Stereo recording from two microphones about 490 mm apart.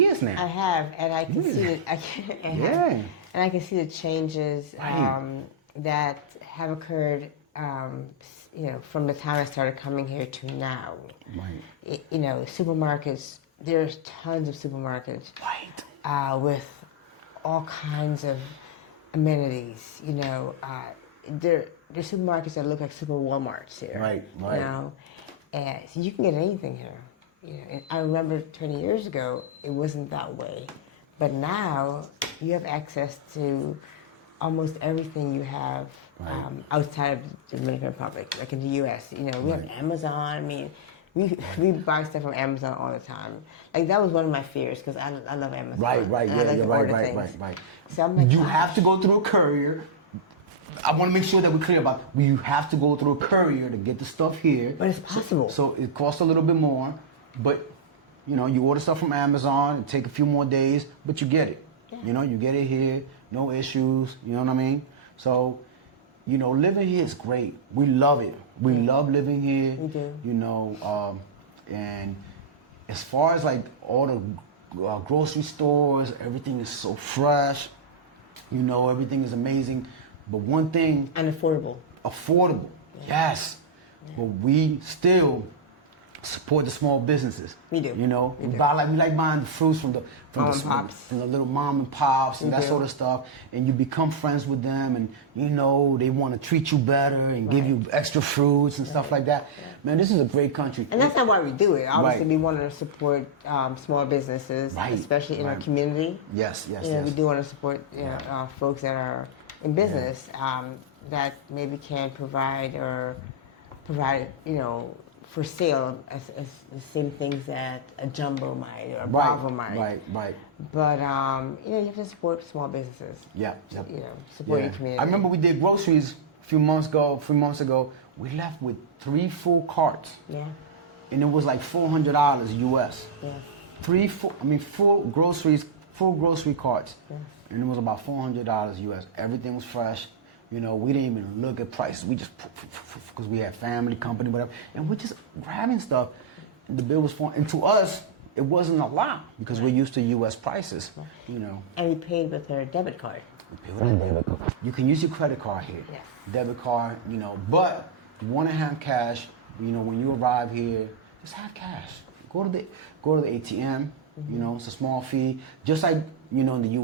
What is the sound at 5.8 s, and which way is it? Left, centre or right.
Speech, left.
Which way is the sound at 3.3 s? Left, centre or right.
Left.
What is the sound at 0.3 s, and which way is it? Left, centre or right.
Speech, left.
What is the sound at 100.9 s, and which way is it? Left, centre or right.
Speech, left.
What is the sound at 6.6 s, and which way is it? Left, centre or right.
Speech, left.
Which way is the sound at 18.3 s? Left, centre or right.
Left.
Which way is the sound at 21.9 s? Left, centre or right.
Left.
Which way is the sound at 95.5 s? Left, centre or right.
Right.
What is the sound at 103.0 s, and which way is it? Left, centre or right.
Speech, left.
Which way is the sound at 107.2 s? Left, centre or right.
Left.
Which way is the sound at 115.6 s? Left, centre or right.
Left.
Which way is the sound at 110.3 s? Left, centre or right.
Left.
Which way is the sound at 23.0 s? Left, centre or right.
Left.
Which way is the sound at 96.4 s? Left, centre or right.
Right.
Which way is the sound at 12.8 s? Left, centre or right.
Left.